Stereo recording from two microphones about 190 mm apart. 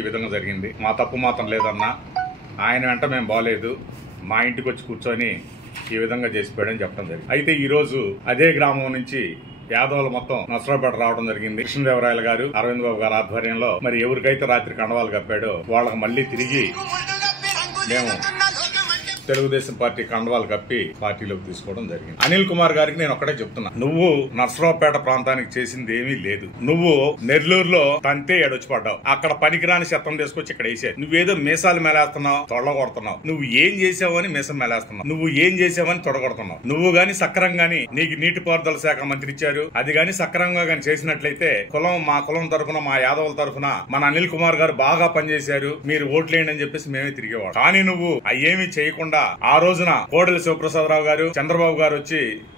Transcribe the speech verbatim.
ఈ విధంగా జరిగింది. మా తప్పు మాత్రం లేదన్నా, ఆయన వెంట మేము బాలేదు, మా ఇంటికి వచ్చి కూర్చొని ఈ విధంగా చేసిపోయాడని చెప్పడం జరిగింది. అయితే ఈ రోజు అదే గ్రామం నుంచి యాదవులు మొత్తం నసరాపేట రావడం జరిగింది. కృష్ణదేవరాయలు గారు, అరవింద్ బాబు గారు ఆధ్వర్యంలో మరి ఎవరికైతే రాత్రి కండవాలు కప్పాడో వాళ్ళకి మళ్లీ తిరిగి మేము తెలుగుదేశం పార్టీ కండవాలు కప్పి పార్టీలోకి తీసుకోవడం జరిగింది. అనిల్ కుమార్ గారికి నేను ఒక్కటే చెప్తున్నా, నువ్వు నర్సరావుపేట ప్రాంతానికి చేసింది ఏమీ లేదు. నువ్వు నెల్లూరులో తంతే ఎడొచ్చి పడ్డావు, అక్కడ పనికిరాని శతం తీసుకొచ్చి ఇక్కడ వేసావు. నువ్వేదో మీసాలు మేలేస్తున్నావు, తొడగొడుతున్నావు. నువ్వు ఏం చేసావు అని మీసం మేలేస్తున్నావు, నువ్వు ఏం చేసావని తొడగొడుతున్నావు. నువ్వు గాని సక్రంగాని నీకు నీటిపారుదల శాఖ మంత్రి ఇచ్చారు, అది గాని సక్రంగా గాని చేసినట్లయితే కులం మా కులం తరఫున మా యాదవుల తరఫున మన అనిల్ కుమార్ గారు బాగా పనిచేశారు, మీరు ఓట్లేయండి అని చెప్పేసి మేమే తిరిగేవాడు. కానీ నువ్వు అయ్యేమి చేయకుండా ఆ రోజున కోడెల శివప్రసాదరావు గారు, చంద్రబాబు గారు వచ్చి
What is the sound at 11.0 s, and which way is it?
A man's voice, 15° right (ahead or behind).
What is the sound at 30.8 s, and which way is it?
A man's voice, centre (ahead or behind).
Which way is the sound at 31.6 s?
70° left (ahead or behind).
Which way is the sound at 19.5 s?
5° left (ahead or behind).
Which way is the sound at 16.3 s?
90° right.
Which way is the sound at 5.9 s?
10° right (ahead or behind).